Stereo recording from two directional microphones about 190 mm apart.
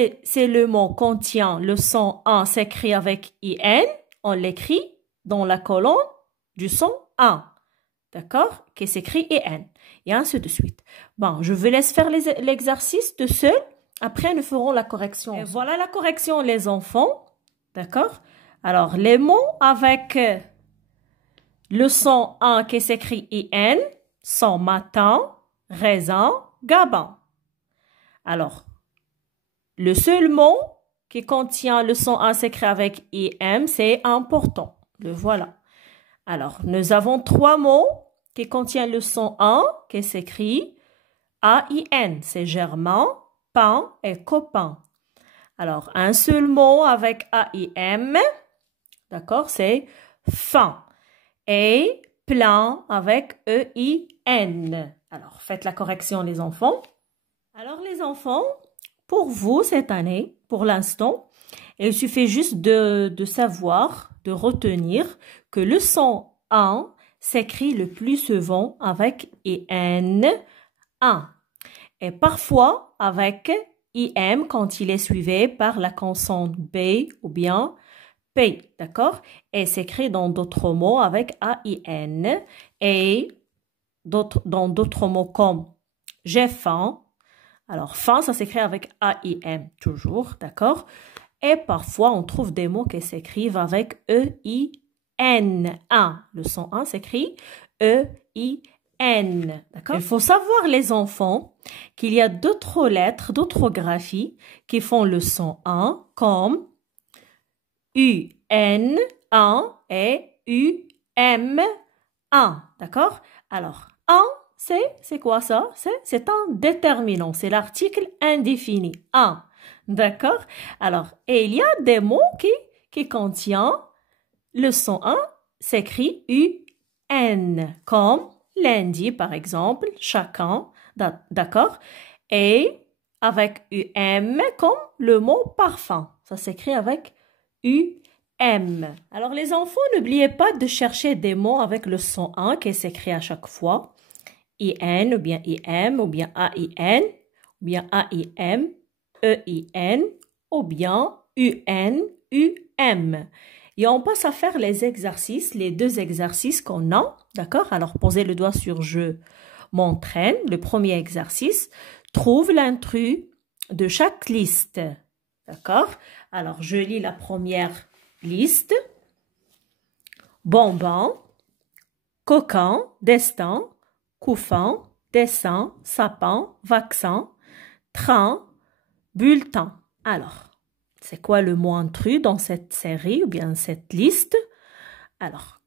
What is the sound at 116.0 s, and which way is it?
A woman's voice, 35° right (ahead or behind).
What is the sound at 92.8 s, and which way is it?
Speech, 40° right (ahead or behind).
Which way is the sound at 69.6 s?
35° right (ahead or behind).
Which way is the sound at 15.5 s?
35° right (ahead or behind).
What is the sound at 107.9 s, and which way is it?
Speech, 40° right (ahead or behind).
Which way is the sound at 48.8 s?
30° right (ahead or behind).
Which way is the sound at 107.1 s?
40° right (ahead or behind).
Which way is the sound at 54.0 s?
30° right (ahead or behind).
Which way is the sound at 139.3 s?
40° right (ahead or behind).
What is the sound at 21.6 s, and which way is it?
Speech, 30° right (ahead or behind).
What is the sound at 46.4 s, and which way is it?
Speech, 45° right (ahead or behind).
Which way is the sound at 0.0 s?
40° right (ahead or behind).